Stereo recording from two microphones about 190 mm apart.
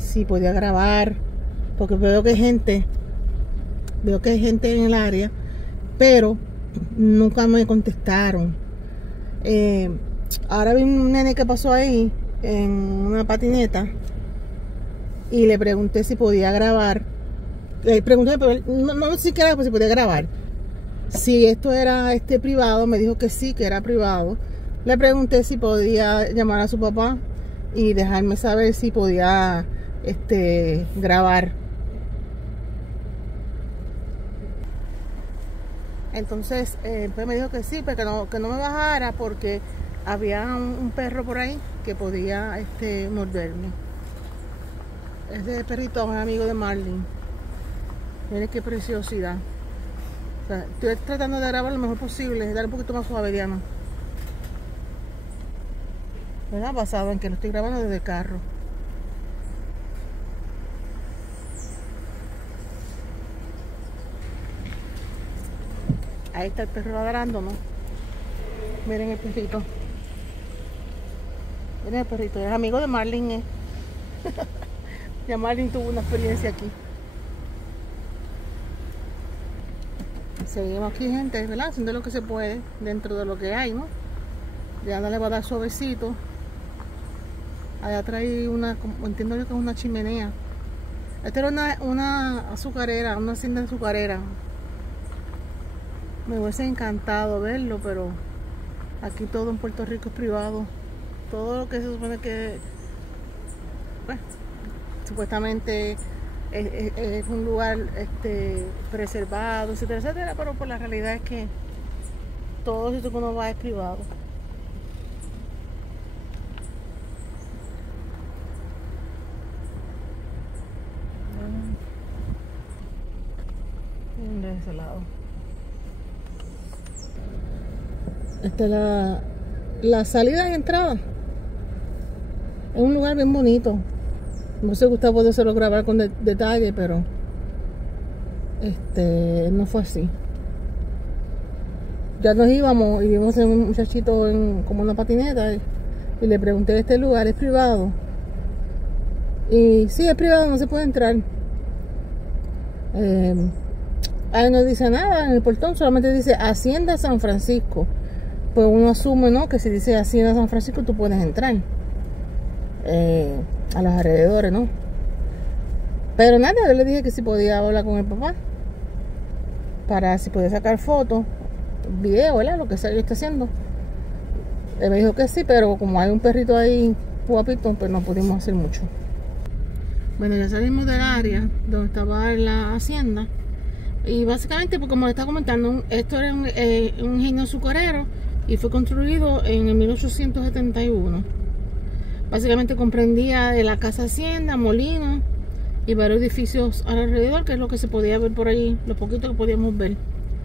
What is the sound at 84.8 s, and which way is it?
Speech, 15° right (ahead or behind).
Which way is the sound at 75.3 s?
10° right (ahead or behind).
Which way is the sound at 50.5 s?
20° right (ahead or behind).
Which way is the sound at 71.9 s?
10° left (ahead or behind).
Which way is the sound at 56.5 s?
15° right (ahead or behind).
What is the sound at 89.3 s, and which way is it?
Speech, 15° right (ahead or behind).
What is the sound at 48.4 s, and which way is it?
Speech, 20° right (ahead or behind).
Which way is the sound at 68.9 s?
10° right (ahead or behind).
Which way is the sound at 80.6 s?
15° right (ahead or behind).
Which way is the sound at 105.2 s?
15° right (ahead or behind).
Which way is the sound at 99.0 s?
15° right (ahead or behind).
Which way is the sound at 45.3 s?
20° right (ahead or behind).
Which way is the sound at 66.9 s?
10° right (ahead or behind).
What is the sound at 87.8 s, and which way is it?
Speech, 15° right (ahead or behind).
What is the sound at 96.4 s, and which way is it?
Speech, 15° right (ahead or behind).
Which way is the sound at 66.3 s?
10° right (ahead or behind).